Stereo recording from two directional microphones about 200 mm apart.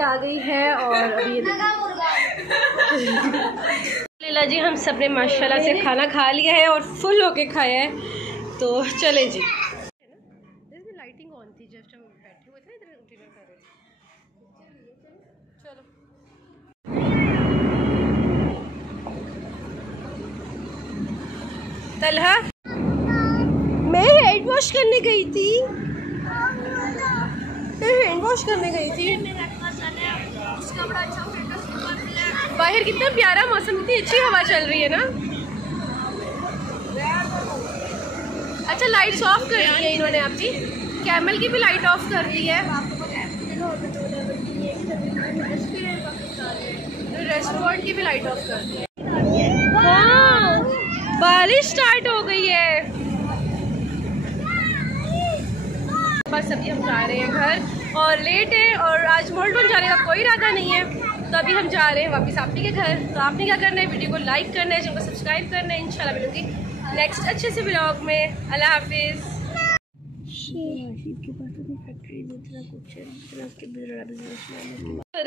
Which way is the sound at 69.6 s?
15° left (ahead or behind).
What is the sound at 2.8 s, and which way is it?
Chuckle, centre (ahead or behind).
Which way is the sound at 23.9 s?
15° left (ahead or behind).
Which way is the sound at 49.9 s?
25° left (ahead or behind).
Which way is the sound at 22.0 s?
10° left (ahead or behind).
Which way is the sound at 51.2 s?
5° left (ahead or behind).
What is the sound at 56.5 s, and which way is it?
A woman's voice, centre (ahead or behind).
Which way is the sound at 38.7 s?
5° left (ahead or behind).